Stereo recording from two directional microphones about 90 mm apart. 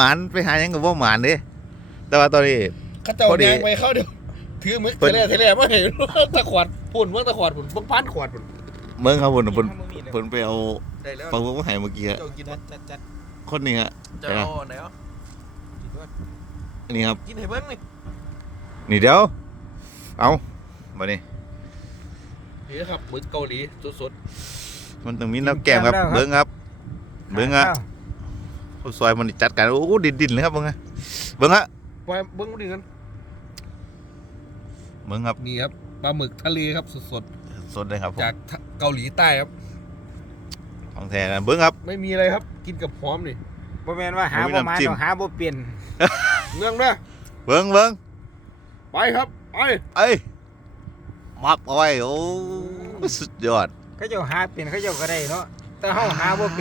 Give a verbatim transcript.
หมานไปหายังกับว่าหมานดิแต่ว่าตอนนี้เขาเจ้าแดงไปเข้าเดี๋ยวถือมึกเทเลเทเลไม่เห็นตะขวดพุ่นเมื่อตะขวดพุ่นเมื่อพันขวดพุ่นเมื่อครับพุ่นพุ่นพุ่นไปเอาปลาหมึกมาให้เมื่อกี้คนนี้ฮะจะเอาไหนอ่ะนี่ครับกินให้เบิ้งนี่นี่เดี๋ยวเอามานี่นี่ครับหมึกเกาหลีสดๆมันต้องมีน้ำแกงครับเบิ้งครับเบิ้งอ่ะซอยมันจัดกันโอ้ดินดินเลยครับเบิ้งอ่ะเบิ้งอ่ะปล่อยเบิ้งดินกันเบิ้งครับนี่ครับปลาหมึกทะเลครับสดสดสดเลยครับจากเกาหลีใต้ครับของแท้กันเบิ้งครับไม่มีอะไรครับกินกับหอมนี่บ่แม่นว่าหาบ่มาต้องหาบ่เปลี่ยนเนื่องเด้อเบิ้งเบิ้งไปครับไปไอ้มักเอาไว้โอ้สุดยอดเขาเจ้าหาเปลี่ยนเขาเจ้าก็ได้เนาะแต่เฮาหาบ่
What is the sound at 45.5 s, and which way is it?
Honk, 5° right (ahead or behind).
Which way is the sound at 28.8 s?
15° right (ahead or behind).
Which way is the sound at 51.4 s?
10° right (ahead or behind).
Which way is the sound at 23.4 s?
90° left.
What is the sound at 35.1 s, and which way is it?
Speech, 5° right (ahead or behind).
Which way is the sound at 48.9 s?
40° left (ahead or behind).